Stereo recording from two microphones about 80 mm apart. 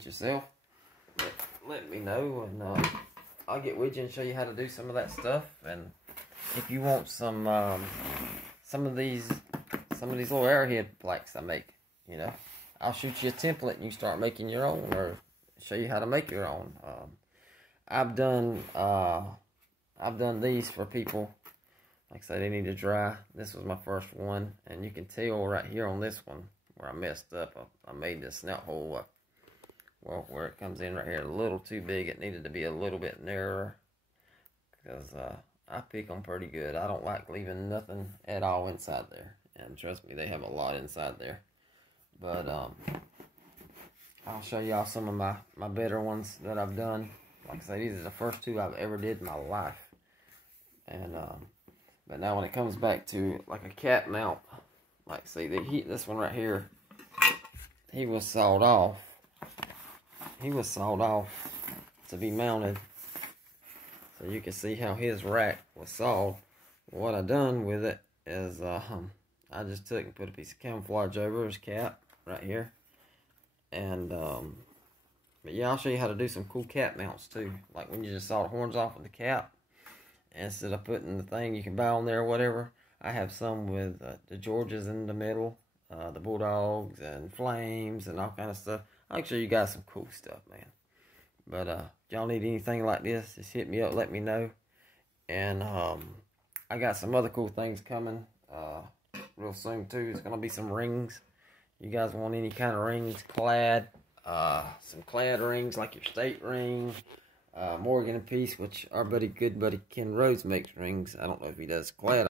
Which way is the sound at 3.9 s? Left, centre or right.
Left.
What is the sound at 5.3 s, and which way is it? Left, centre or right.
Speech, centre.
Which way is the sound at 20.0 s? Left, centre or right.
Right.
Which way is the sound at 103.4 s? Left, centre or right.
Centre.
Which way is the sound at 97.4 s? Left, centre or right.
Right.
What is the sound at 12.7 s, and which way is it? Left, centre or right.
Speech, right.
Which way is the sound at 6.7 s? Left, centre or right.
Right.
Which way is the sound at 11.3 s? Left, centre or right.
Right.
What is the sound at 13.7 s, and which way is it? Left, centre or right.
Speech, right.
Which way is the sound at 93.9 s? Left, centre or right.
Centre.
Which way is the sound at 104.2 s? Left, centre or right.
Left.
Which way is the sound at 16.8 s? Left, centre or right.
Right.